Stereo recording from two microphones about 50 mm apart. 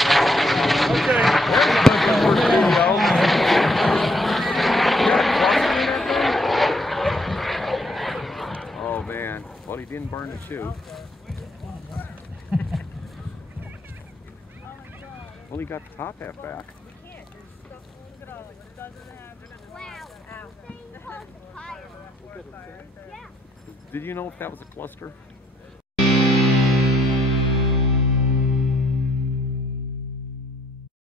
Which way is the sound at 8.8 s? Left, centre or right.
Left.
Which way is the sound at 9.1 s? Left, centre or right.
Left.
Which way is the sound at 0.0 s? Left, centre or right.
Centre.